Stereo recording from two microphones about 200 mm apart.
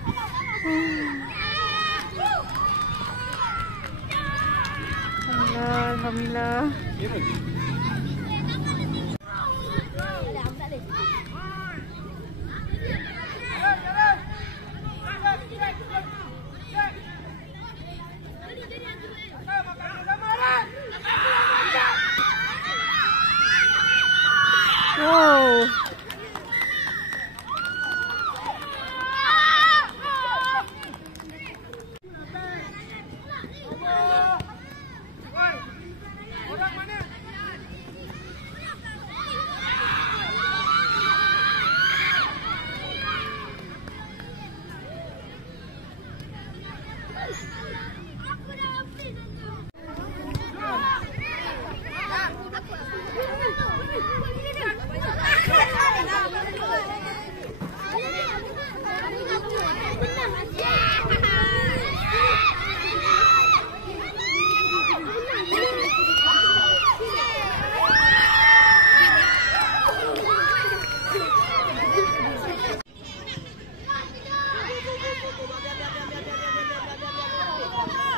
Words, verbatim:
Alhamdulillah. Wow.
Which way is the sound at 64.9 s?
50° right (ahead or behind).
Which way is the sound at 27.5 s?
35° right (ahead or behind).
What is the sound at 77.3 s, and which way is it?
Run, 35° right (ahead or behind).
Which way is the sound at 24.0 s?
30° right (ahead or behind).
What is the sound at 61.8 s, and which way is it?
Crowd, 55° right (ahead or behind).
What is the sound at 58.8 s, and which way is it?
Chatter, 50° right (ahead or behind).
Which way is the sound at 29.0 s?
5° left (ahead or behind).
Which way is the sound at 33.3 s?
60° right (ahead or behind).